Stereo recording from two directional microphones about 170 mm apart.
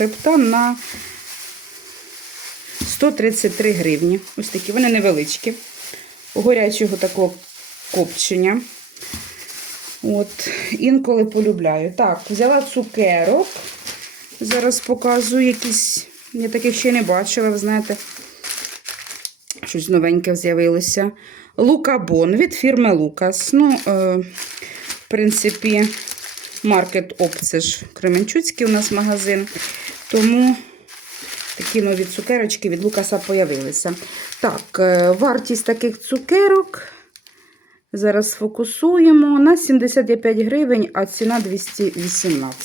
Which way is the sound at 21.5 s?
60° right (ahead or behind).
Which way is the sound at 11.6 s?
70° right (ahead or behind).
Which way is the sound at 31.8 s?
50° right (ahead or behind).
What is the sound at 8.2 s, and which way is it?
Speech, 45° right (ahead or behind).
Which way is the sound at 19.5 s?
55° right (ahead or behind).